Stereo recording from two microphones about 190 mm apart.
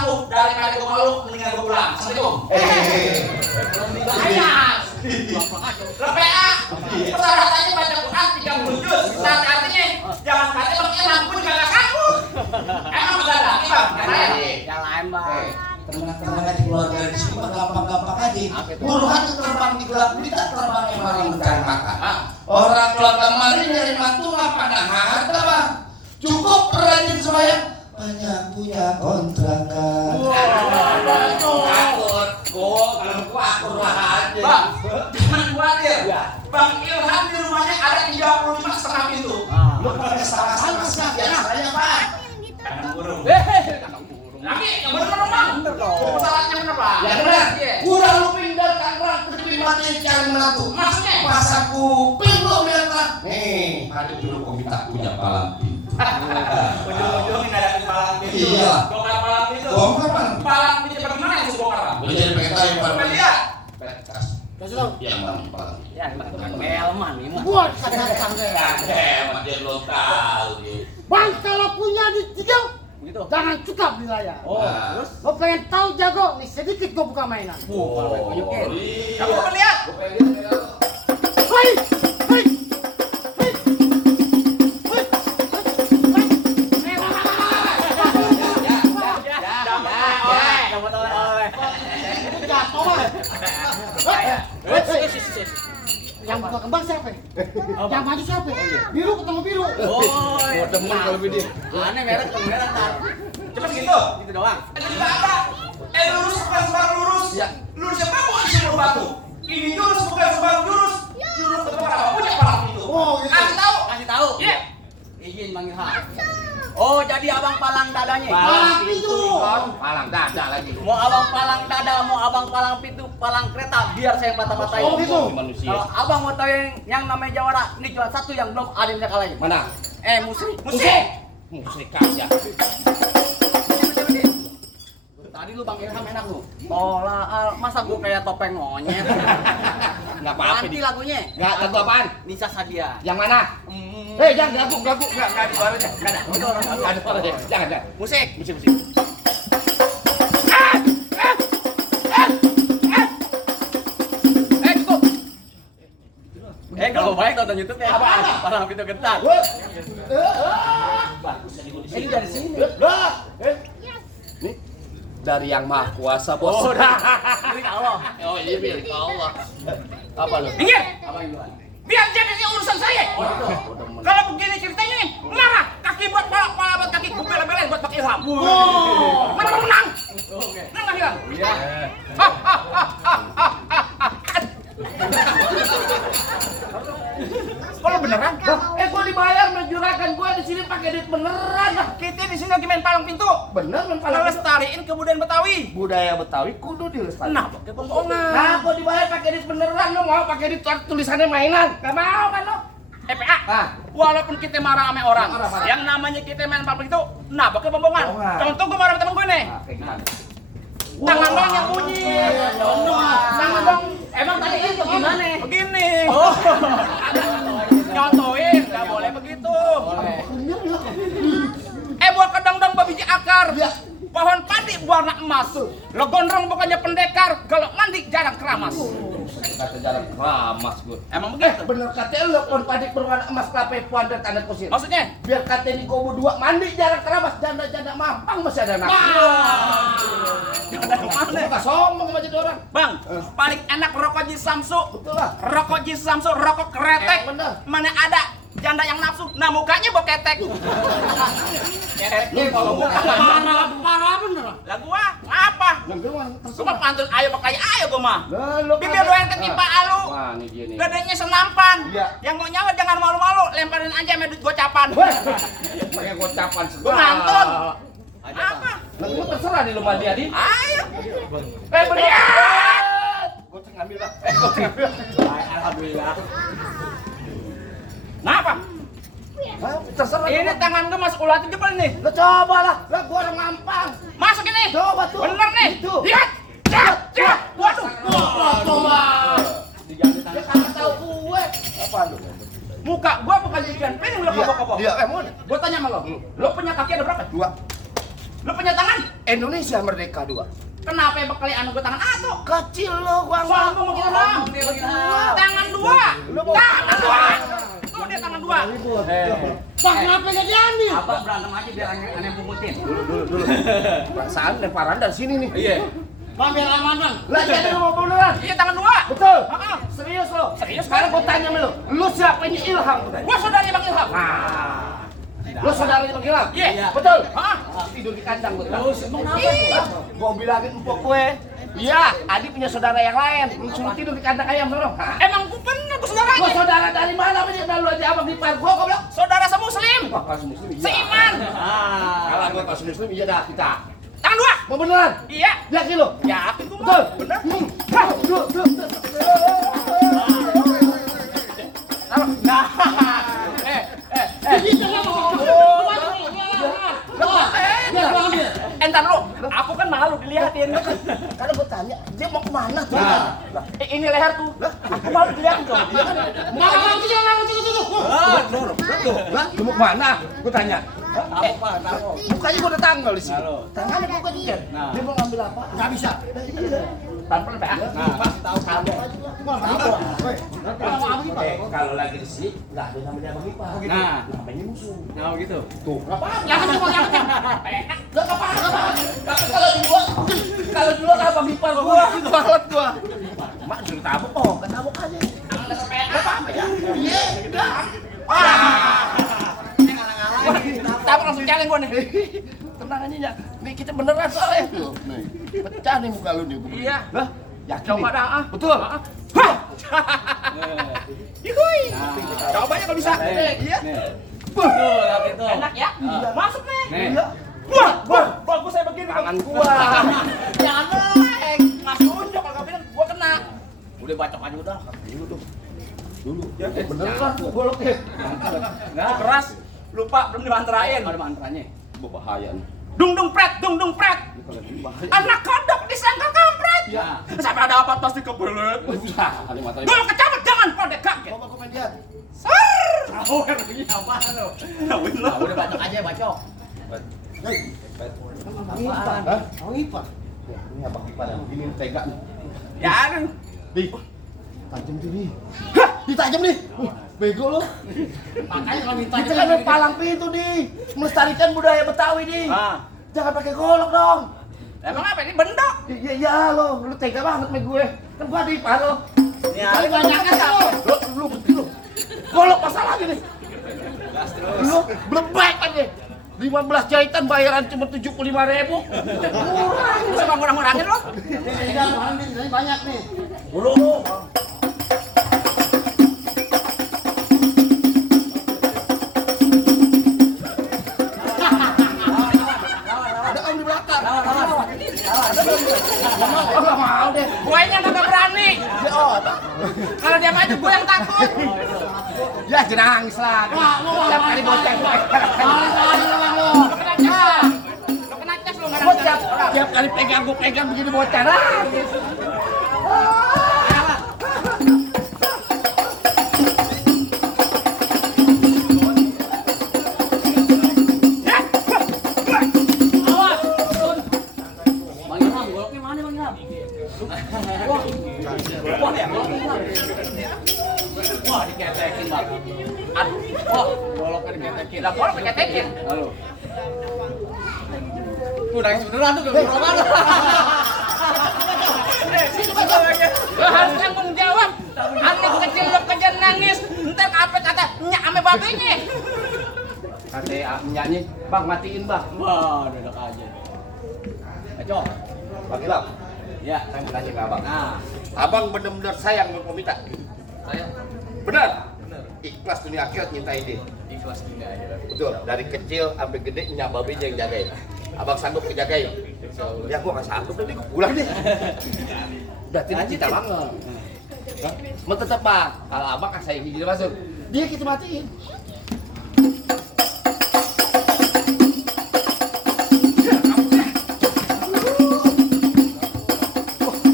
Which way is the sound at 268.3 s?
5° left (ahead or behind).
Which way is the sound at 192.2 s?
5° left (ahead or behind).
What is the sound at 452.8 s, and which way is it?
A woman's voice, 15° right (ahead or behind).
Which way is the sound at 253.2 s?
35° left (ahead or behind).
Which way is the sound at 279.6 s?
15° left (ahead or behind).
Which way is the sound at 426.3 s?
30° left (ahead or behind).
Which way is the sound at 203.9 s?
Centre (ahead or behind).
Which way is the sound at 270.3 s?
15° left (ahead or behind).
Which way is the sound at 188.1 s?
10° left (ahead or behind).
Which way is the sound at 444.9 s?
15° right (ahead or behind).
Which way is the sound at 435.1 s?
15° right (ahead or behind).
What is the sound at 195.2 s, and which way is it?
A man's voice, centre (ahead or behind).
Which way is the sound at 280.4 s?
10° right (ahead or behind).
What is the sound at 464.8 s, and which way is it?
A woman's voice, 15° right (ahead or behind).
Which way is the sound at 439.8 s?
15° right (ahead or behind).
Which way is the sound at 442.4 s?
15° right (ahead or behind).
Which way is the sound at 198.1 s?
Centre (ahead or behind).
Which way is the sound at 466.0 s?
15° left (ahead or behind).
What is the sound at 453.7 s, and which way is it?
A woman's voice, 20° left (ahead or behind).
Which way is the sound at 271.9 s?
5° left (ahead or behind).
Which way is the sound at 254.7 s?
Centre (ahead or behind).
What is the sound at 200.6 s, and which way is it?
A man's voice, centre (ahead or behind).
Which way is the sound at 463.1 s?
15° left (ahead or behind).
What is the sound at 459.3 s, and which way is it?
A man's voice, 10° left (ahead or behind).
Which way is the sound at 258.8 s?
5° right (ahead or behind).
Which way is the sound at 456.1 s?
20° left (ahead or behind).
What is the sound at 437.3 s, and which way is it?
A man's voice, 15° right (ahead or behind).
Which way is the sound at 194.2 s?
Centre (ahead or behind).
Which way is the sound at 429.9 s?
15° right (ahead or behind).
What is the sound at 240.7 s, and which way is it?
A woman's voice, 5° right (ahead or behind).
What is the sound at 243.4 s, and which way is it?
A woman's voice, 5° right (ahead or behind).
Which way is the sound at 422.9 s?
20° right (ahead or behind).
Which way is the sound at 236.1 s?
20° left (ahead or behind).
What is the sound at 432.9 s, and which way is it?
A man's voice, 10° right (ahead or behind).